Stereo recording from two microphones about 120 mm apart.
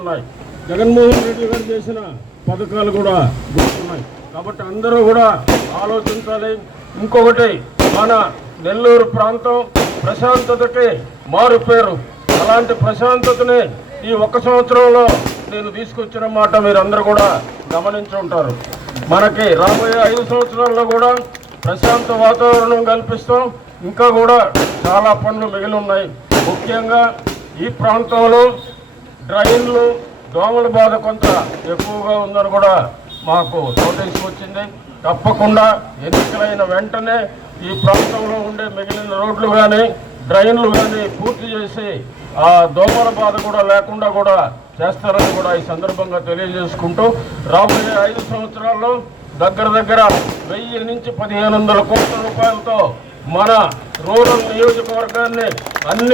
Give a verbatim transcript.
జగన్మోహన్ రెడ్డి గారు చేసిన పథకాలు కూడా గుర్తున్నాయి. కాబట్టి అందరూ కూడా ఆలోచించాలి. ఇంకొకటి, మన నెల్లూరు ప్రాంతం ప్రశాంతతకి మారు పేరు. అలాంటి ప్రశాంతతని ఈ ఒక్క సంవత్సరంలో నేను తీసుకొచ్చిన మాట మీరు అందరూ కూడా గమనించి ఉంటారు. మనకి రాబోయే ఐదు సంవత్సరాల్లో కూడా ప్రశాంత వాతావరణం కల్పిస్తాం. ఇంకా కూడా చాలా పనులు మిగిలి ఉన్నాయి. ముఖ్యంగా ఈ ప్రాంతంలో డ్రైన్లు, దోమల బాధ కొంత ఎక్కువగా ఉందని కూడా మాకు నోటీస్ వచ్చింది. తప్పకుండా ఎన్నికలైన వెంటనే ఈ ప్రాంతంలో ఉండే మిగిలిన రోడ్లు కానీ డ్రైన్లు కానీ పూర్తి చేసి ఆ దోమల బాధ కూడా లేకుండా కూడా చేస్తారని కూడా ఈ సందర్భంగా తెలియజేసుకుంటూ, రాబోయే ఐదు సంవత్సరాల్లో దగ్గర దగ్గర వెయ్యి నుంచి పదిహేను వందల కోట్ల రూపాయలతో మన రూరల్ నియోజకవర్గాన్ని అన్ని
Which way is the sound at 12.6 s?
20° right (ahead or behind).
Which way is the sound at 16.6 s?
15° right (ahead or behind).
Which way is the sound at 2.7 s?
25° right (ahead or behind).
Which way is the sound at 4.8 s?
25° right (ahead or behind).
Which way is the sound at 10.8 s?
20° right (ahead or behind).